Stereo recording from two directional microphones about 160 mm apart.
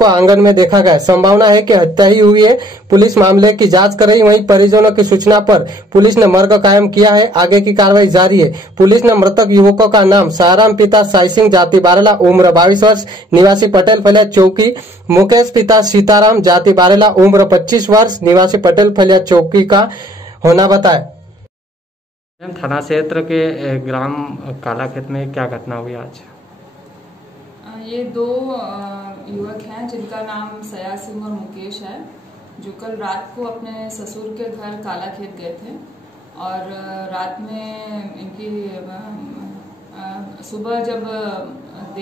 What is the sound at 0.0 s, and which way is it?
Speech, 25° right (ahead or behind).